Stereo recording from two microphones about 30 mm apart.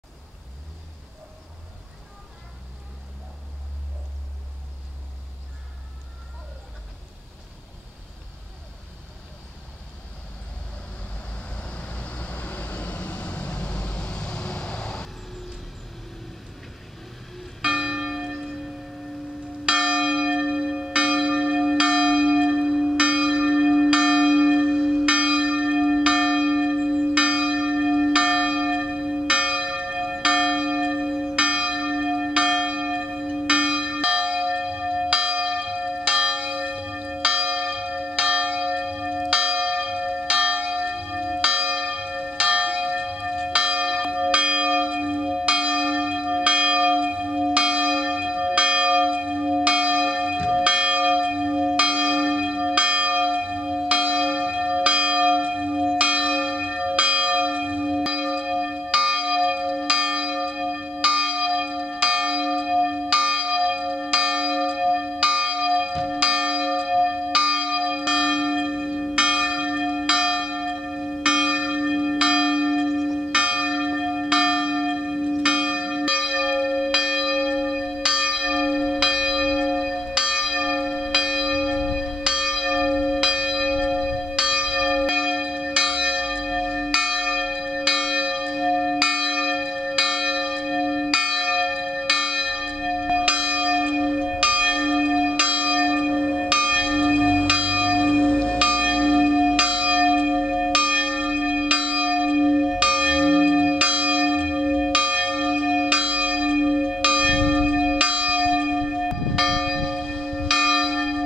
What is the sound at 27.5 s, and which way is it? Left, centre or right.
Church bell, right.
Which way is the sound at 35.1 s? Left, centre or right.
Right.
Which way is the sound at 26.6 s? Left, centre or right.
Right.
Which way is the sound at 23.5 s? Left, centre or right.
Centre.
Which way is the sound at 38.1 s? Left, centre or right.
Right.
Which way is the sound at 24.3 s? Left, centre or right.
Centre.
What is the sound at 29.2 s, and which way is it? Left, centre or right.
Church bell, right.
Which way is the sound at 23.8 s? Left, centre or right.
Right.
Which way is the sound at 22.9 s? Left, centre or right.
Right.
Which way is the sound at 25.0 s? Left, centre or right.
Right.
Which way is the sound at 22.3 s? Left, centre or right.
Right.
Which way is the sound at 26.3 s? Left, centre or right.
Centre.